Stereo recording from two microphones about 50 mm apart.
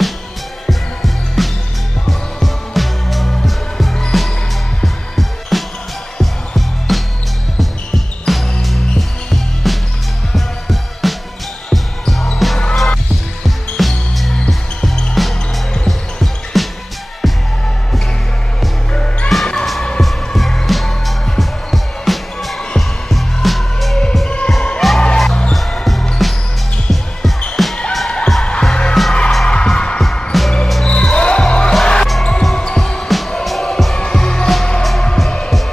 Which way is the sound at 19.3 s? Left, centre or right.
Centre.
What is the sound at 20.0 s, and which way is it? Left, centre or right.
Music, centre.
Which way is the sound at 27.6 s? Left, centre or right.
Centre.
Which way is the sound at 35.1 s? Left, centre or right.
Centre.